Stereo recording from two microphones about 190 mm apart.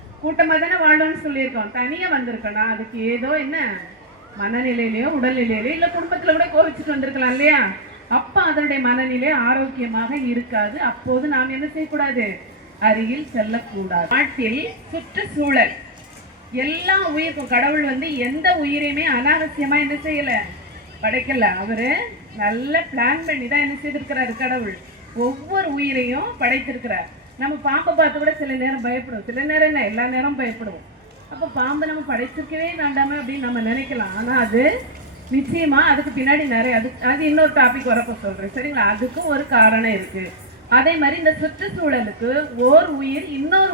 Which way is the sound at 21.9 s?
60° right (ahead or behind).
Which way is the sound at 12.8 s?
55° right (ahead or behind).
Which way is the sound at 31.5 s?
60° right (ahead or behind).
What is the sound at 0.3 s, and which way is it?
A woman's voice, 60° right (ahead or behind).